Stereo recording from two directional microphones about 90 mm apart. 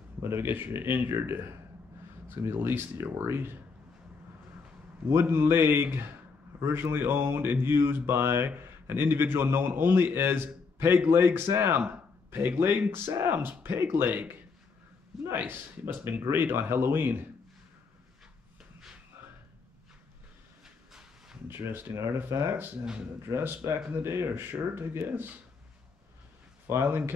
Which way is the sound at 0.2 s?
25° right (ahead or behind).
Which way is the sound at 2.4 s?
25° right (ahead or behind).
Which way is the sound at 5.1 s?
25° right (ahead or behind).